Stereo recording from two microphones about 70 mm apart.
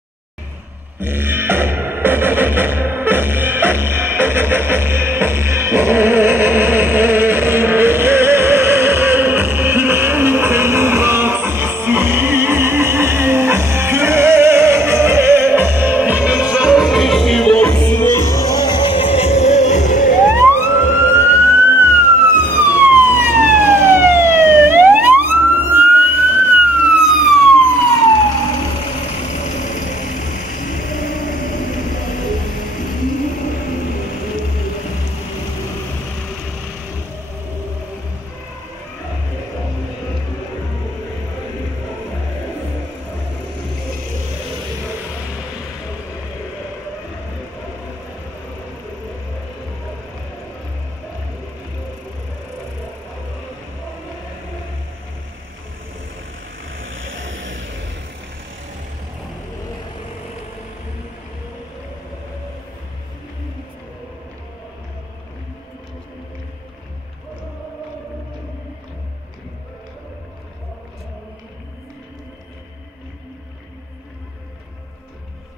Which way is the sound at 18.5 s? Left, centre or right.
Left.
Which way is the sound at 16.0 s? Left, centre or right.
Centre.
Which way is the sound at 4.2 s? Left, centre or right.
Right.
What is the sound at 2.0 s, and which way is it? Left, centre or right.
Music, right.